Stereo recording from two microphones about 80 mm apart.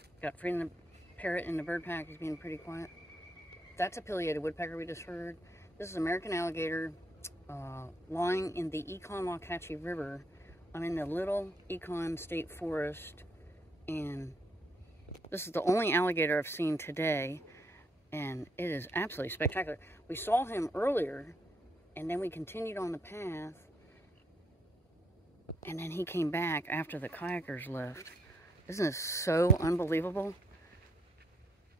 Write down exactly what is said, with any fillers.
Got Freedom the Parrot in the bird pack. He's being pretty quiet. That's a pileated woodpecker we just heard. This is American alligator uh, lying in the Econ-Wauhatchie River. I'm in the Little Econ State Forest, and this is the only alligator I've seen today, and it is absolutely spectacular. We saw him earlier, and then we continued on the path, and then he came back after the kayakers left. Isn't this so unbelievable?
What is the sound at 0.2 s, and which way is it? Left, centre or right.
Speech, centre.